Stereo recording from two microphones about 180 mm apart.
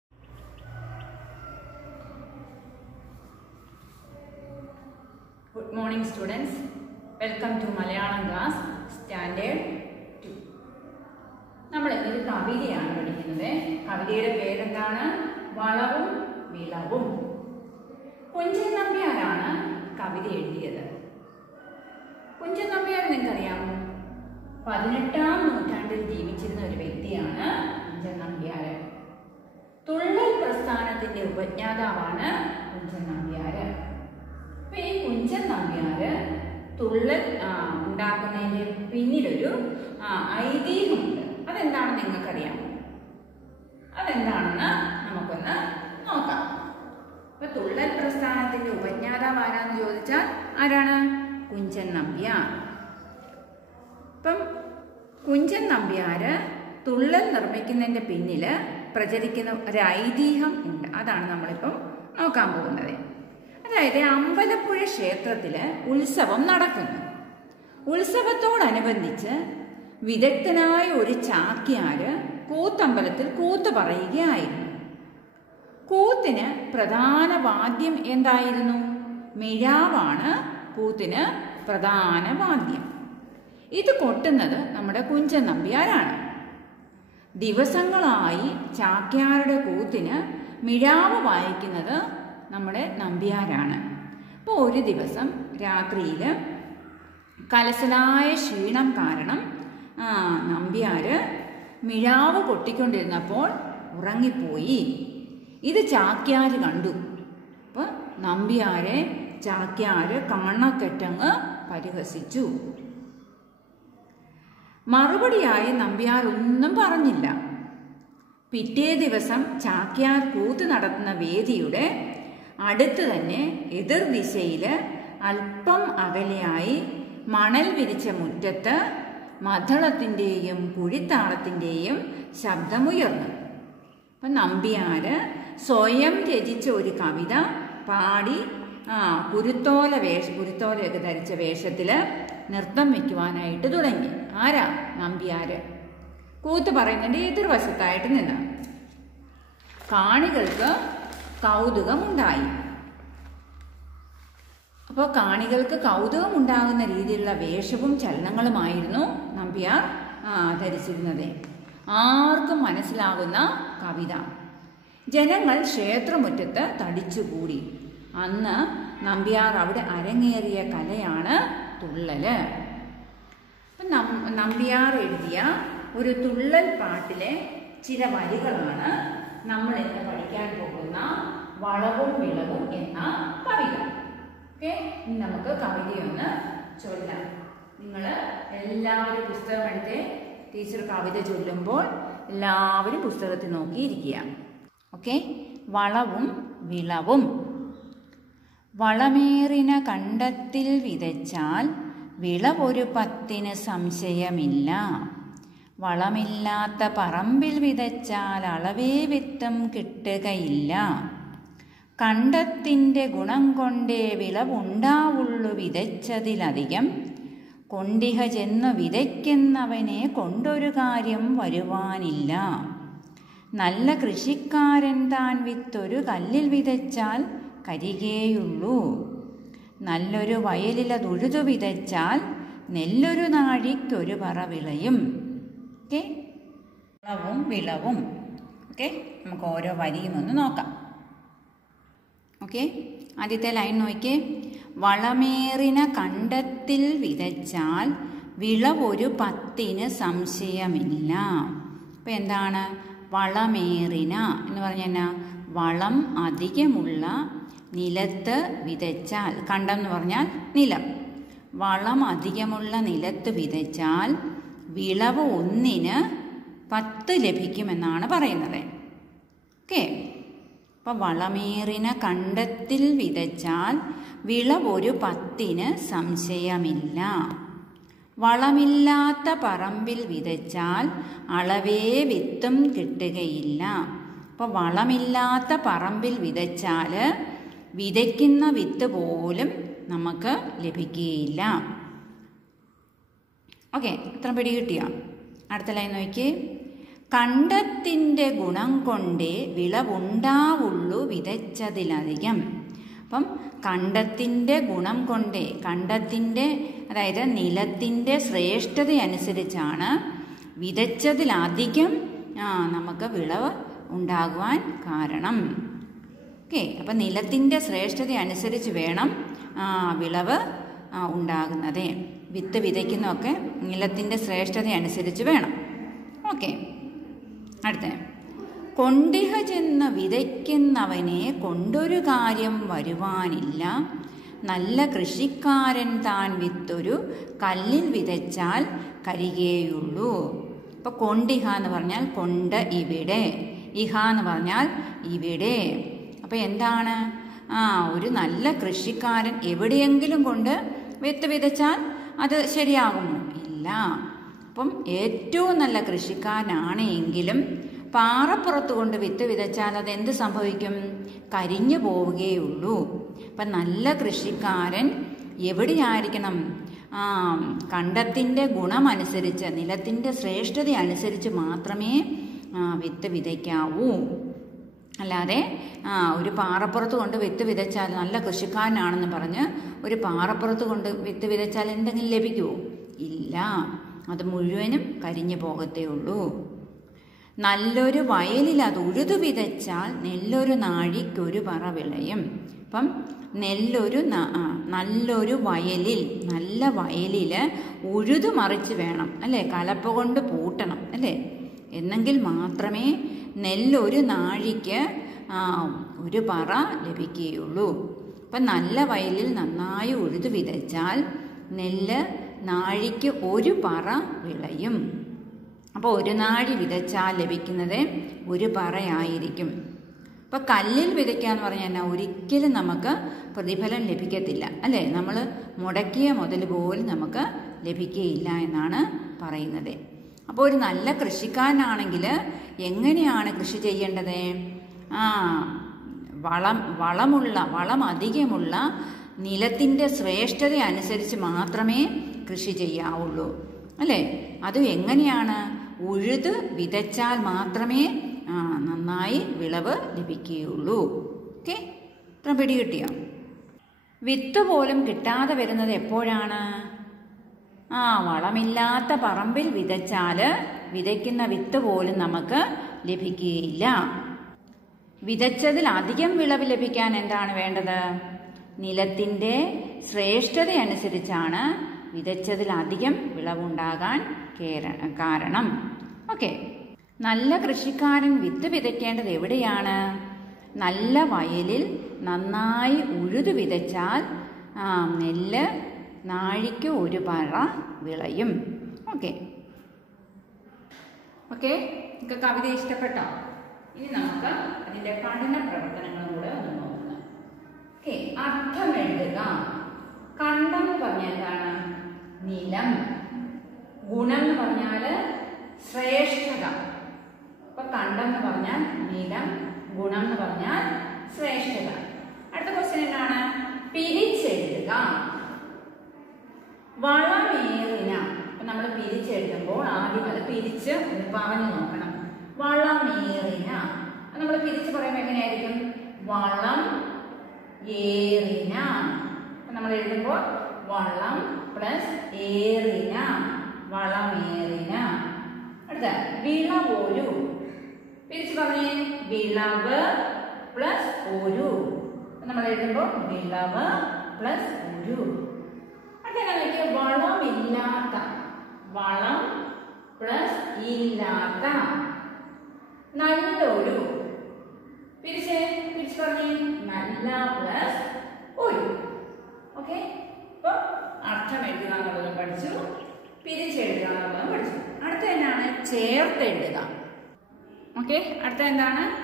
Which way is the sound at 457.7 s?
10° left (ahead or behind).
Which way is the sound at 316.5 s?
5° left (ahead or behind).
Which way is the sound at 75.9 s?
30° right (ahead or behind).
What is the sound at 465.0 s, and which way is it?
A woman's voice, 10° left (ahead or behind).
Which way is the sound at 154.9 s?
35° right (ahead or behind).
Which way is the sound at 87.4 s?
35° right (ahead or behind).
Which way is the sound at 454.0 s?
10° left (ahead or behind).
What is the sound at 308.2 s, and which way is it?
A woman's voice, 5° left (ahead or behind).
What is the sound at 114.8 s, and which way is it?
A woman's voice, 30° right (ahead or behind).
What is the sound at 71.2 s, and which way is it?
A woman's voice, 35° right (ahead or behind).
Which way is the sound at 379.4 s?
5° left (ahead or behind).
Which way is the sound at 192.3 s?
10° right (ahead or behind).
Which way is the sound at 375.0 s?
5° left (ahead or behind).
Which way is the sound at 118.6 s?
35° right (ahead or behind).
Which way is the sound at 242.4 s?
5° left (ahead or behind).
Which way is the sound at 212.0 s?
Centre (ahead or behind).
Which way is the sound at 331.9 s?
Centre (ahead or behind).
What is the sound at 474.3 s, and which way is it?
A woman's voice, 10° left (ahead or behind).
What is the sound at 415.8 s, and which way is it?
A woman's voice, 5° left (ahead or behind).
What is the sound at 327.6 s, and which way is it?
A man's voice, 5° left (ahead or behind).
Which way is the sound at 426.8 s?
5° left (ahead or behind).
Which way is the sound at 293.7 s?
5° left (ahead or behind).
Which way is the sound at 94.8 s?
35° right (ahead or behind).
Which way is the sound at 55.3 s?
55° right (ahead or behind).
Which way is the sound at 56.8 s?
50° right (ahead or behind).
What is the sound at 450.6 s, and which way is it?
A man's voice, 5° left (ahead or behind).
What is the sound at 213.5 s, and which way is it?
A woman's voice, centre (ahead or behind).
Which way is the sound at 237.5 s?
5° left (ahead or behind).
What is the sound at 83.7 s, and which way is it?
A woman's voice, 30° right (ahead or behind).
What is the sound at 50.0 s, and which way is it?
A woman's voice, 55° right (ahead or behind).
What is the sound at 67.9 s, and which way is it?
A woman's voice, 30° right (ahead or behind).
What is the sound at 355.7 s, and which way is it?
A woman's voice, 5° left (ahead or behind).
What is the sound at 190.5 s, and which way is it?
A woman's voice, 45° right (ahead or behind).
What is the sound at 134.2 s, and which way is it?
A woman's voice, 35° right (ahead or behind).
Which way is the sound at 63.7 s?
55° right (ahead or behind).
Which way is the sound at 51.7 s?
45° right (ahead or behind).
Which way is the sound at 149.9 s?
35° right (ahead or behind).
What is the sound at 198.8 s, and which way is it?
A woman's voice, 5° left (ahead or behind).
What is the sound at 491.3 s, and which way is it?
A woman's voice, 20° right (ahead or behind).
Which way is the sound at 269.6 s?
5° left (ahead or behind).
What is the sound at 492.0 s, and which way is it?
A woman's voice, 40° right (ahead or behind).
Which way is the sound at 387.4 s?
5° left (ahead or behind).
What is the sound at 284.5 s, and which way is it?
A woman's voice, 5° left (ahead or behind).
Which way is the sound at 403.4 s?
5° left (ahead or behind).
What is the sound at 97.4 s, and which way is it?
A woman's voice, 35° right (ahead or behind).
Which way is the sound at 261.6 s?
5° left (ahead or behind).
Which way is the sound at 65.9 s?
30° right (ahead or behind).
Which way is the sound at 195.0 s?
Centre (ahead or behind).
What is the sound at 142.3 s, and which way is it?
A woman's voice, 35° right (ahead or behind).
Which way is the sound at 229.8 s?
Centre (ahead or behind).